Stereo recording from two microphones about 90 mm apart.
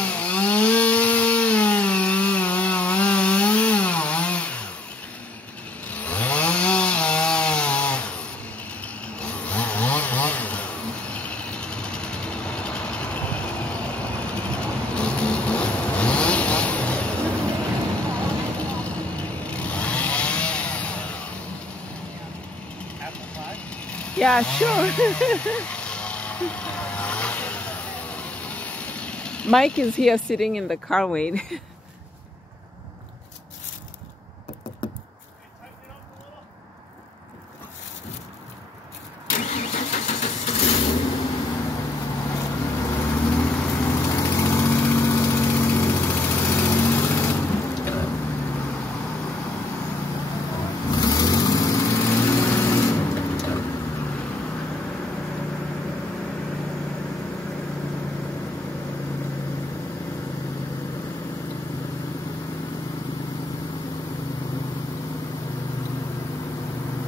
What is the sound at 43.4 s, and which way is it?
Vehicle, 20° left (ahead or behind).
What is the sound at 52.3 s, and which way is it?
Vehicle, 30° left (ahead or behind).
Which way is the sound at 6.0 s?
15° left (ahead or behind).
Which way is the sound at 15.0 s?
10° left (ahead or behind).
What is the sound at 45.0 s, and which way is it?
Vehicle, 30° left (ahead or behind).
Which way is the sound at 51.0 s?
45° left (ahead or behind).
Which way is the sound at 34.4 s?
70° left (ahead or behind).